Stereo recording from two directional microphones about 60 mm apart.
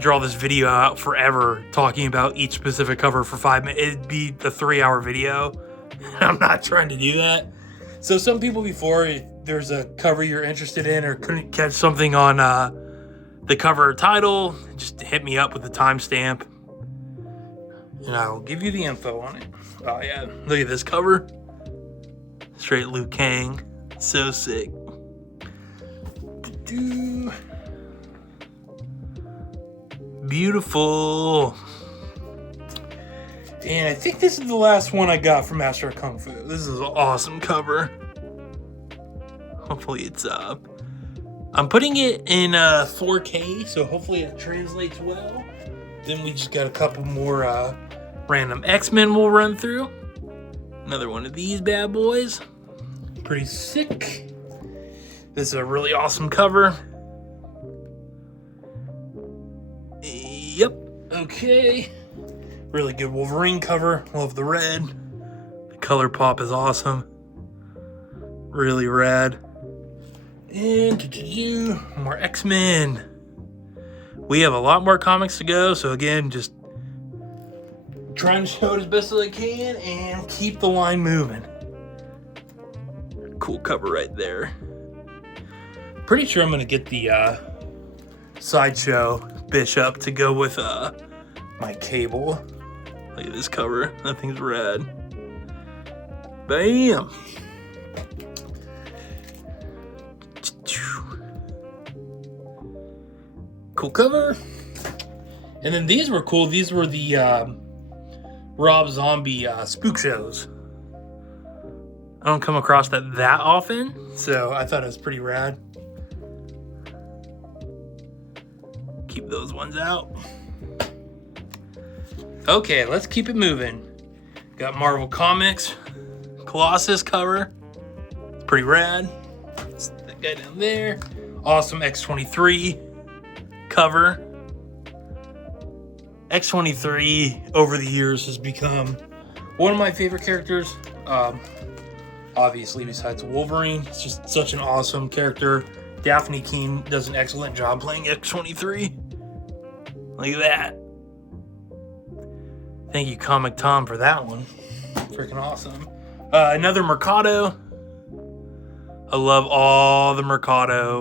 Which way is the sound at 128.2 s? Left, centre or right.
Centre.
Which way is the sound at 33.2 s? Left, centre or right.
Right.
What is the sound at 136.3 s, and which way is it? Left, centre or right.
Speech, right.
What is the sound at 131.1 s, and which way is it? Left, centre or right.
Speech, centre.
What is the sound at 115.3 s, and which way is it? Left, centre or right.
Speech, right.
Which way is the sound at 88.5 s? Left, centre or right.
Right.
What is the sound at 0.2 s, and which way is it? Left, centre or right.
Speech, centre.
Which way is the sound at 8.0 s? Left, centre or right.
Right.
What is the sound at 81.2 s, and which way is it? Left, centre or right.
Speech, right.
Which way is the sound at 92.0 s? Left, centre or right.
Right.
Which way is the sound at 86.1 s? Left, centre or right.
Right.